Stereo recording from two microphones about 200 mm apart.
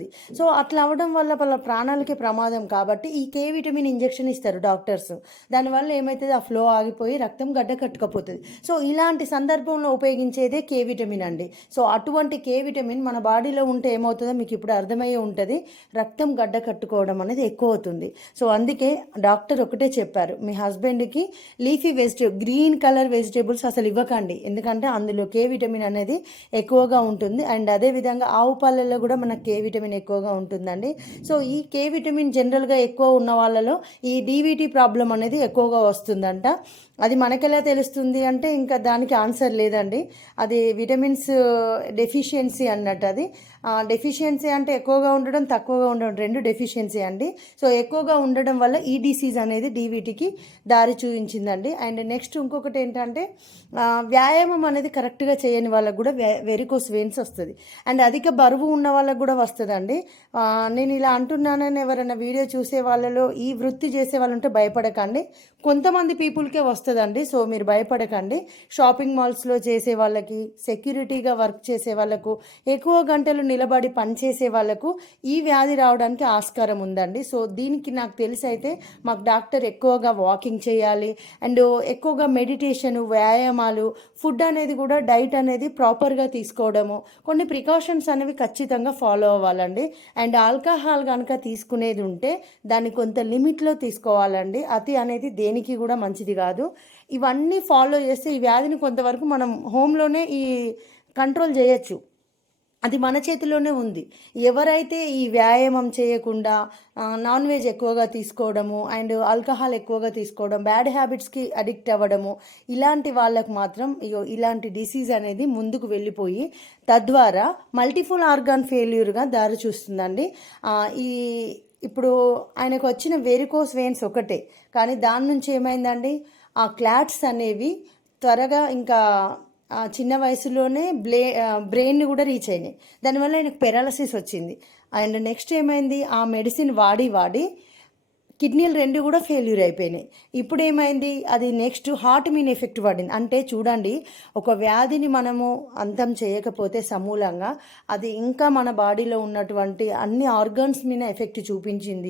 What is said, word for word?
So అట్లా అవ్వడం వల్ల వాళ్ళ ప్రాణాలకి ప్రమాదం. కాబట్టి ఈ కే విటమిన్ ఇంజెక్షన్ ఇస్తారు డాక్టర్స్. దానివల్ల ఏమవుతుంది, ఆ ఫ్లో ఆగిపోయి రక్తం గడ్డ కట్టుకపోతుంది. సో ఇలాంటి సందర్భంలో ఉపయోగించేదే కే విటమిన్ అండి. సో అటువంటి కే విటమిన్ మన బాడీలో ఉంటే ఏమవుతుందో మీకు ఇప్పుడు అర్థమయ్యే ఉంటుంది, రక్తం గడ్డ కట్టుకోవడం అనేది ఎక్కువ అవుతుంది. సో అందుకే డాక్టర్ ఒకటే చెప్పారు, మీ హస్బెండ్కి leafy vegetable green colour vegetables అసలు ఇవ్వకండి, ఎందుకంటే అందులో కే విటమిన్ అనేది ఎక్కువగా ఉంటుంది. అండ్ అదేవిధంగా ఆవు పాలల్లో కూడా మనకు కే విటమిన్ ఎక్కువగా ఉంటుందండి. సో ఈ కే విటమిన్ జనరల్గా ఎక్కువ ఉన్న వాళ్ళలో ఈ డీవీటీ ప్రాబ్లం అనేది ఎక్కువగా వస్తుందంట. అది మనకెలా తెలుస్తుంది అంటే ఇంకా దానికి ఆన్సర్ లేదండి, అది విటమిన్స్ డెఫిషియన్సీ అన్నట్టు. అది డెఫిషియన్సీ అంటే ఎక్కువగా ఉండడం తక్కువగా ఉండడం రెండు డెఫిషియన్సీ అండి. సో ఎక్కువగా ఉండడం వల్ల ఈ డిసీజ్ అనేది డీవీటీకి దారి చూపించిందండి. అండ్ నెక్స్ట్ ఇంకొకటి ఏంటంటే వ్యాయామం అనేది కరెక్ట్గా చేయని వాళ్ళకు కూడా వెరికోస్ వెయిన్స్ వస్తుంది. అండ్ అధిక బరువు ఉన్న వాళ్ళకు కూడా వస్తుందండి. నేను ఇలా అంటున్నానని ఎవరైనా వీడియో చూసే వాళ్ళలో ఈ వృత్తి చేసే వాళ్ళు ఉంటే భయపడకండి, కొంతమంది పీపుల్కే వస్తుందండి. సో మీరు భయపడకండి. షాపింగ్ మాల్స్లో చేసే వాళ్ళకి, సెక్యూరిటీగా వర్క్ చేసే వాళ్ళకు, ఎక్కువ గంటలు నిలబడి పనిచేసే వాళ్ళకు ఈ వ్యాధి రావడానికి ఆస్కారం ఉందండి. సో దీనికి నాకు తెలిసి అయితే మాకు డాక్టర్ ఎక్కువగా వాకింగ్ చేయాలి, అండ్ ఎక్కువగా మెడిటేషన్, వ్యాయామాలు, ఫుడ్ అనేది కూడా డైట్ అనేది ప్రాపర్గా తీసుకోవడము, కొన్ని ప్రికాషన్స్ అనేవి ఖచ్చితంగా ఫాలో అవ్వాలండి. అండ్ ఆల్కహాల్ కనుక తీసుకునేది ఉంటే దాన్ని కొంత లిమిట్లో తీసుకోవాలండి. అతి అనేది దేనికి కూడా మంచిది కాదు. ఇవన్నీ ఫాలో చేస్తే ఈ వ్యాధిని కొంతవరకు మనం హోమ్లోనే ఈ కంట్రోల్ చేయొచ్చు. అది మన చేతిలోనే ఉంది. ఎవరైతే ఈ వ్యాయామం చేయకుండా నాన్ వెజ్ ఎక్కువగా తీసుకోవడము అండ్ ఆల్కహాల్ ఎక్కువగా తీసుకోవడం, బ్యాడ్ హ్యాబిట్స్కి అడిక్ట్ అవ్వడము, ఇలాంటి వాళ్ళకు మాత్రం ఇలాంటి డిసీజ్ అనేది ముందుకు వెళ్ళిపోయి తద్వారా మల్టిపుల్ ఆర్గాన్ ఫెయిల్యూర్గా దారి చూస్తుందండి. ఈ ఇప్పుడు ఆయనకు వచ్చిన వెరికోస్ వెయిన్స్ ఒకటే, కానీ దాని నుంచి ఏమైందండి, ఆ క్లాట్స్ అనేవి త్వరగా ఇంకా చిన్న వయసులోనే బ్లే బ్రెయిన్ కూడా రీచ్ అయినాయి. దానివల్ల ఆయనకు పెరాలసిస్ వచ్చింది. అండ్ నెక్స్ట్ ఏమైంది, ఆ మెడిసిన్ వాడి వాడి కిడ్నీలు రెండు కూడా ఫెయిల్యూర్ అయిపోయినాయి. ఇప్పుడు ఏమైంది, అది నెక్స్ట్ హార్ట్ మీద ఎఫెక్ట్ పడింది. అంటే చూడండి, ఒక వ్యాధిని మనము అంతం చేయకపోతే సమూలంగా అది ఇంకా మన బాడీలో ఉన్నటువంటి అన్ని ఆర్గన్స్ మీద ఎఫెక్ట్ చూపించింది.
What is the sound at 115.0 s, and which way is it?
Speech, 30° left (ahead or behind).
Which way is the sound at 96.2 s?
10° left (ahead or behind).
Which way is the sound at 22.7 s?
20° left (ahead or behind).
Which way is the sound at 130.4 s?
30° left (ahead or behind).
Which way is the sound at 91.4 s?
15° left (ahead or behind).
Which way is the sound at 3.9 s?
20° left (ahead or behind).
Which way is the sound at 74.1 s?
15° left (ahead or behind).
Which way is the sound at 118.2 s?
20° left (ahead or behind).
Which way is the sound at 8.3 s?
20° left (ahead or behind).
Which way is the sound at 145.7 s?
15° left (ahead or behind).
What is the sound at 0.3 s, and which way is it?
Speech, 20° left (ahead or behind).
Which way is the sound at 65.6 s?
30° left (ahead or behind).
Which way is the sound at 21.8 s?
30° left (ahead or behind).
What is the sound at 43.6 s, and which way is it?
A woman's voice, 15° left (ahead or behind).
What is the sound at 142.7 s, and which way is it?
A woman's voice, 15° left (ahead or behind).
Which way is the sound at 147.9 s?
15° left (ahead or behind).